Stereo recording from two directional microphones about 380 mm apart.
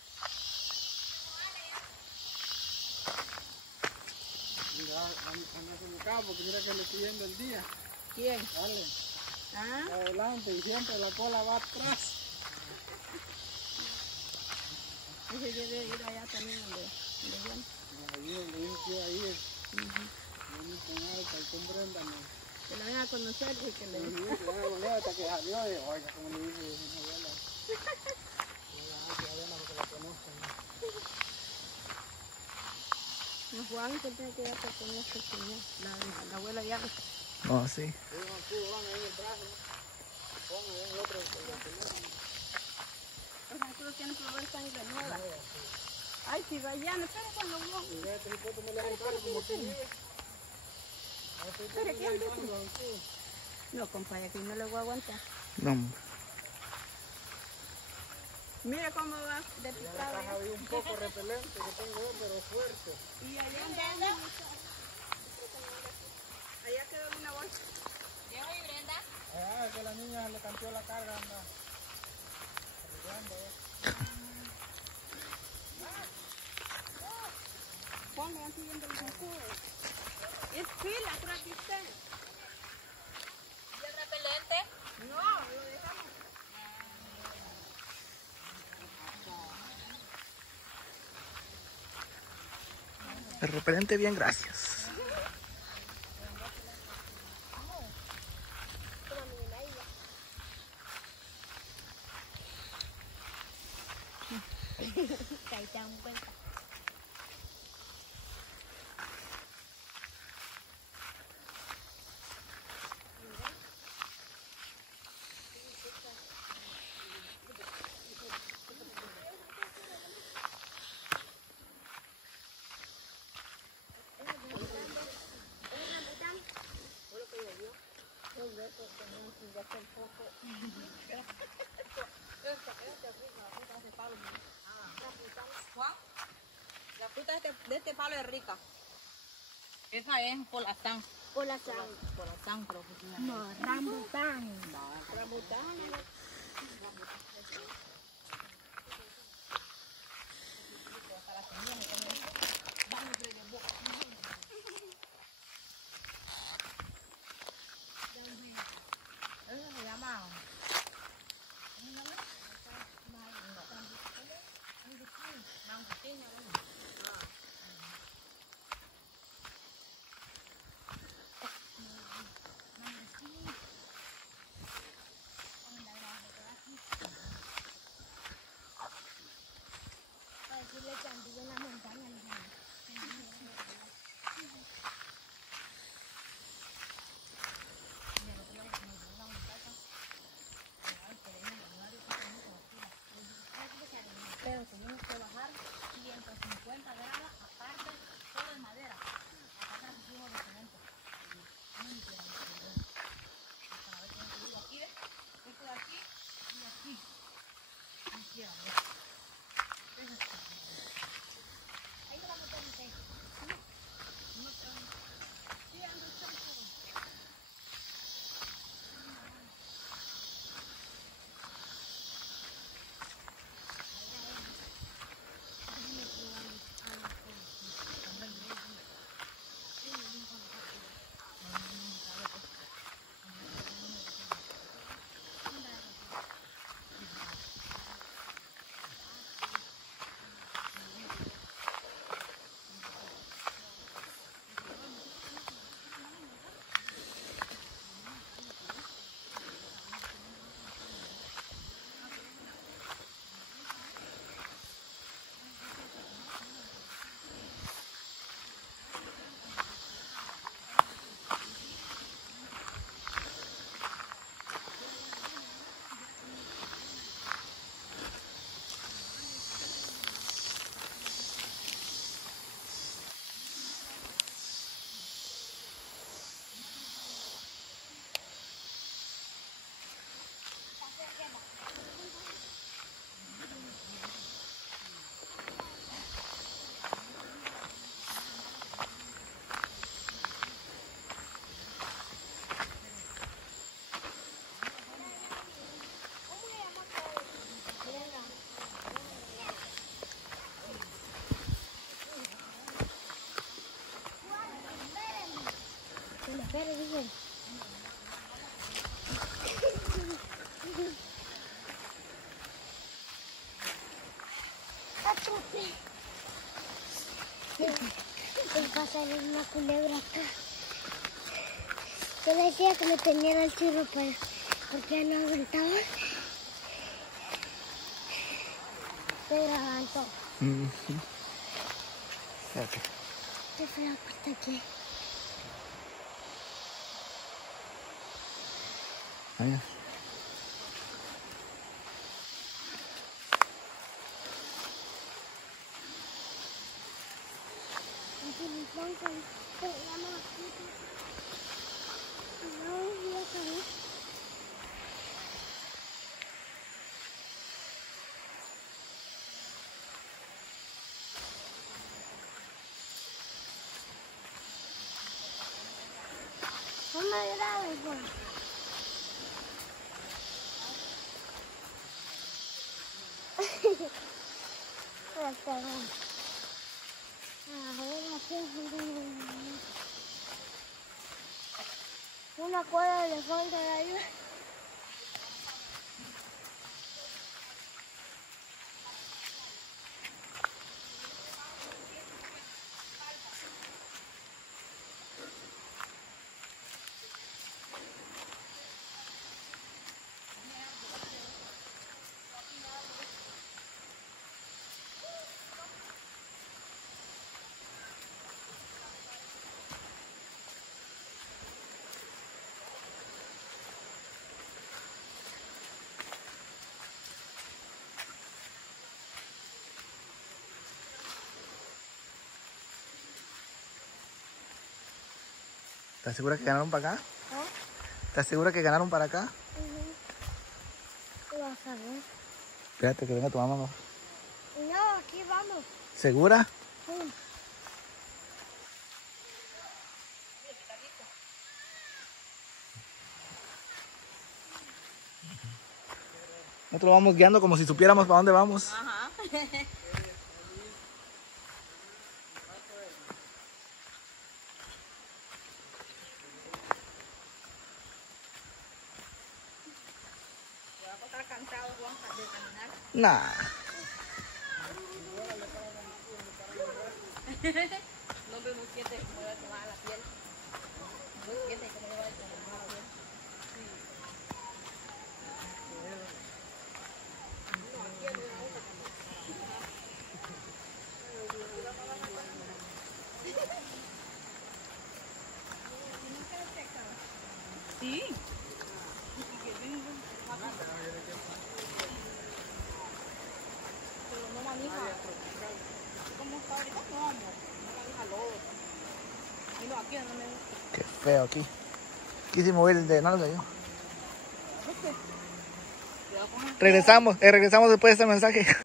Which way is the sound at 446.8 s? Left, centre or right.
Left.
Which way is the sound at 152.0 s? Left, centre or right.
Centre.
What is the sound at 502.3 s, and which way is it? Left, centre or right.
Speech, left.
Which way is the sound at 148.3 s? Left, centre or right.
Centre.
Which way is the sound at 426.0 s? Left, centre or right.
Centre.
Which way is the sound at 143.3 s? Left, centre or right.
Centre.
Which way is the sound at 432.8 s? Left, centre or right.
Centre.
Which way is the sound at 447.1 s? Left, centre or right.
Centre.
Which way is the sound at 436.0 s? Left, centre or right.
Left.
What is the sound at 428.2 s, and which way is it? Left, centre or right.
Speech, centre.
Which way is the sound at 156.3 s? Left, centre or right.
Centre.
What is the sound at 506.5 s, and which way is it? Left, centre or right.
A man's voice, centre.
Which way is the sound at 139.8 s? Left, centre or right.
Centre.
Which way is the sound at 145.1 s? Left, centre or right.
Right.